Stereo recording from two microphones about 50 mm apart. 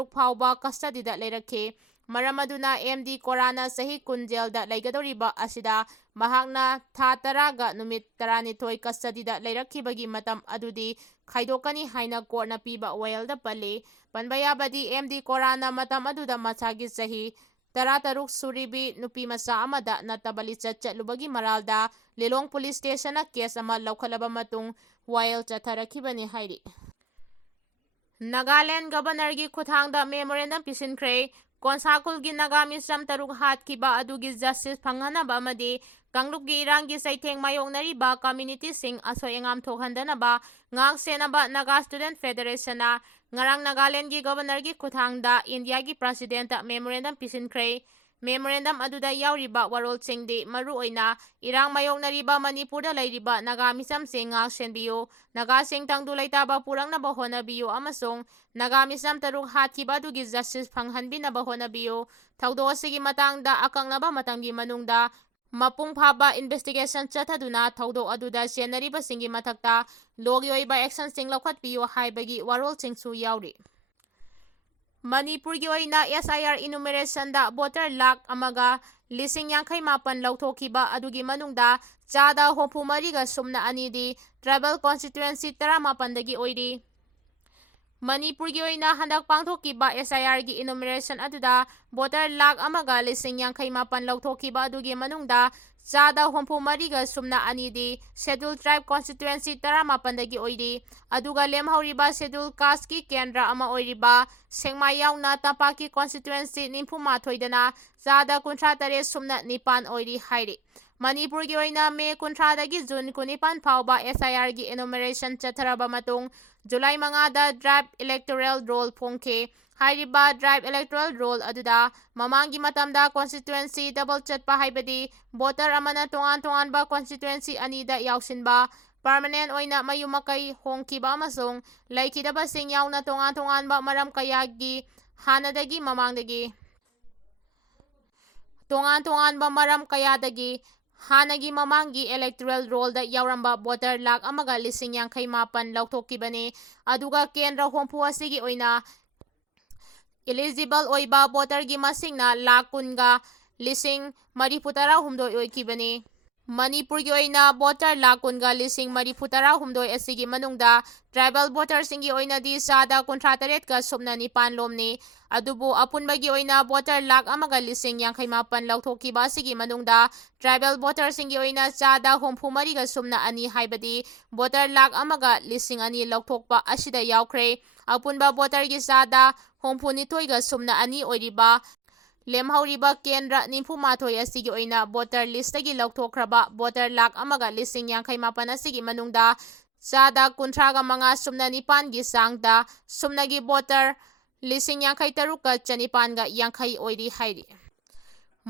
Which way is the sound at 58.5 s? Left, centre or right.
Right.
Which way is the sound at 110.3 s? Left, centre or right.
Right.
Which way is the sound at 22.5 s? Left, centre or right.
Right.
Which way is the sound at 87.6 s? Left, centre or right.
Right.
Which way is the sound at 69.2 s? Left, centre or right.
Right.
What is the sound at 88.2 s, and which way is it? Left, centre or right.
A woman's voice, right.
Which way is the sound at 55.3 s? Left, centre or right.
Right.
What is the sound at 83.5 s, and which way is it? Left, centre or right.
A woman's voice, right.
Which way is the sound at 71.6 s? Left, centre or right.
Right.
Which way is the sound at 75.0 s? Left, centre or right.
Right.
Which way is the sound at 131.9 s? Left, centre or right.
Right.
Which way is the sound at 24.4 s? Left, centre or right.
Right.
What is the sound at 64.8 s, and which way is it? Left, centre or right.
Speech, right.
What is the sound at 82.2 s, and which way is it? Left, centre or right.
A woman's voice, right.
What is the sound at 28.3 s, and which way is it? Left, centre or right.
A woman's voice, right.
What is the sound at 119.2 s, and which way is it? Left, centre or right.
A woman's voice, right.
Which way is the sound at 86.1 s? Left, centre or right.
Right.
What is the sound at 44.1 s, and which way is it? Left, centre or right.
A woman's voice, right.